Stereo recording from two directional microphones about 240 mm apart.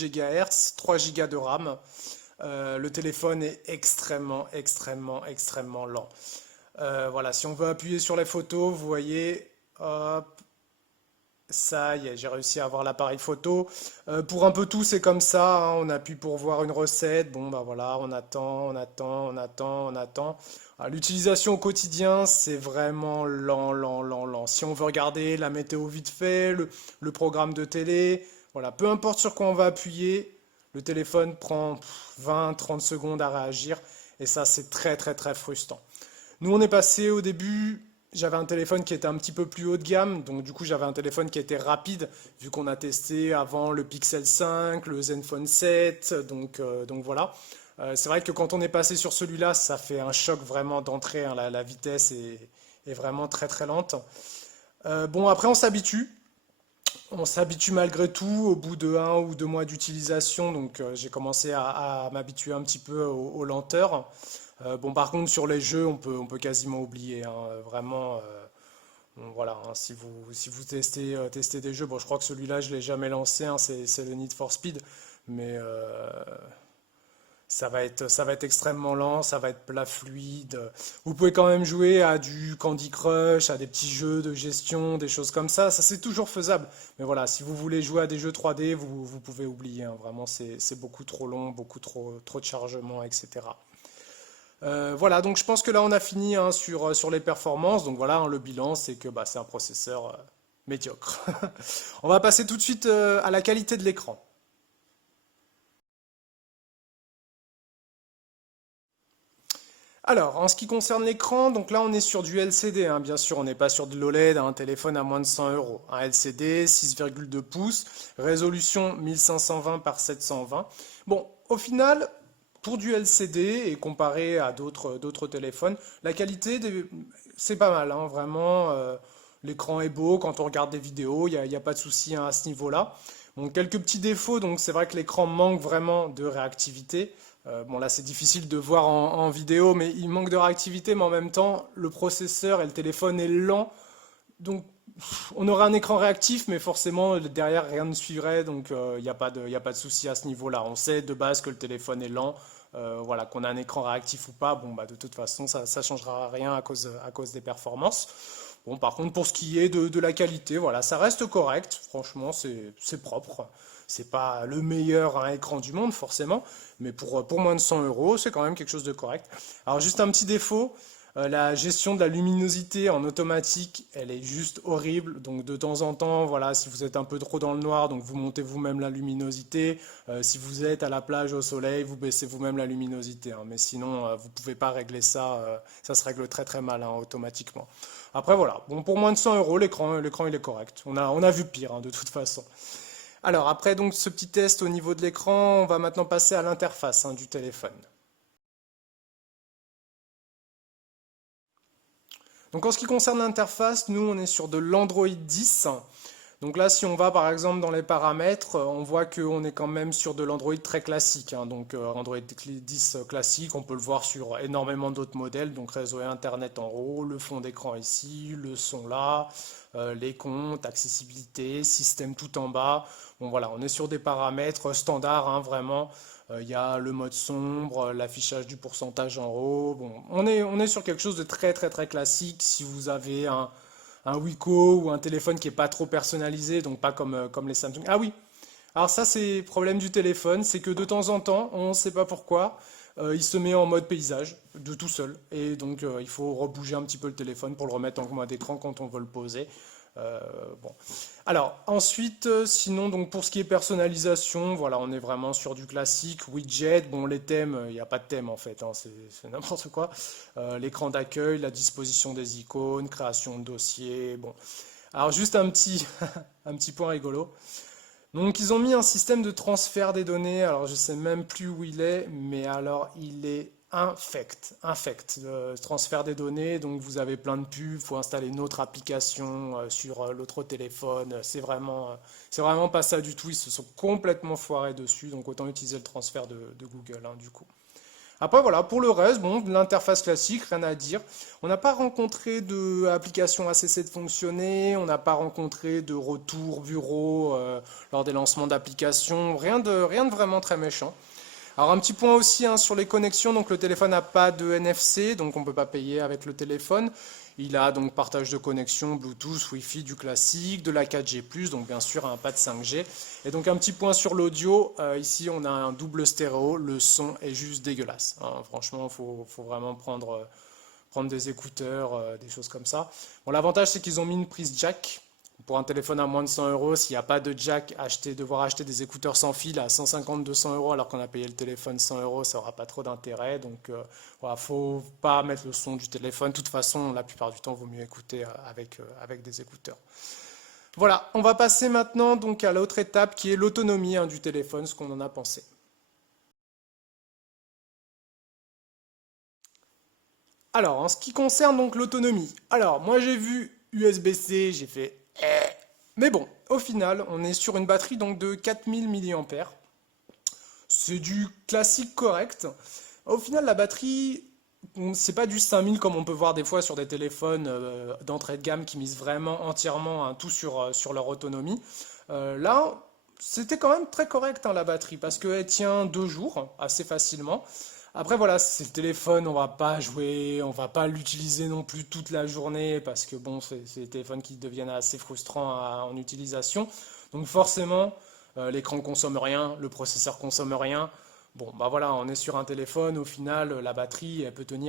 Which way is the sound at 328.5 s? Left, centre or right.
Right.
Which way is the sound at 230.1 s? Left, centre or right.
Centre.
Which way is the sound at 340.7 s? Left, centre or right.
Right.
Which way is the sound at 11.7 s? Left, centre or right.
Right.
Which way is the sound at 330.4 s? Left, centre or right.
Right.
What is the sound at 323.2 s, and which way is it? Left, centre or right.
Speech, centre.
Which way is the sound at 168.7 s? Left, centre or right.
Centre.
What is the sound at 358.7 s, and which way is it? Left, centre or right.
Speech, centre.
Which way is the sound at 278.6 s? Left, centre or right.
Centre.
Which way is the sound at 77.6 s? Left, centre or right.
Right.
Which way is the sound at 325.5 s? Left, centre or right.
Right.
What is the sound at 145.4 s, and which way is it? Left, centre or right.
A man's voice, centre.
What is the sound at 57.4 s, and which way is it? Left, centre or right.
Speech, centre.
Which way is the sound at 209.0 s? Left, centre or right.
Centre.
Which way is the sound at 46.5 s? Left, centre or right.
Right.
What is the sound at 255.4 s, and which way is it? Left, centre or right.
Speech, centre.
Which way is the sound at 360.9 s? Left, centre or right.
Centre.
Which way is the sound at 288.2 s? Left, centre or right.
Right.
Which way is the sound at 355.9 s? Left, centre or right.
Right.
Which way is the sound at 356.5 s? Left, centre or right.
Centre.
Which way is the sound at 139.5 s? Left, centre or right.
Right.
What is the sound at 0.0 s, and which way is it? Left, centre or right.
Speech, right.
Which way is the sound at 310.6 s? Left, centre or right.
Right.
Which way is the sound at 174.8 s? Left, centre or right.
Centre.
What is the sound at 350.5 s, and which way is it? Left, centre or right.
Speech, right.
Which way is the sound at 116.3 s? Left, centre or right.
Right.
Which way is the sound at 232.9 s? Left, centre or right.
Centre.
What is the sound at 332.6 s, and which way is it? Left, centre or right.
Speech, right.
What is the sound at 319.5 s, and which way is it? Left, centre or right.
Speech, centre.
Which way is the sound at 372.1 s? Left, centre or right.
Centre.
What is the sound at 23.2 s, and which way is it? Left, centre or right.
Speech, centre.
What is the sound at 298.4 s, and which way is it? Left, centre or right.
Speech, right.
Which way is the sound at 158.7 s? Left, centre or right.
Centre.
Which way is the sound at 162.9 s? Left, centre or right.
Right.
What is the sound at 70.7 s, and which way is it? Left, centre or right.
Speech, right.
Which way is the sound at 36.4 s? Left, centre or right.
Centre.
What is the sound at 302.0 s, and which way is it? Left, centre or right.
Speech, right.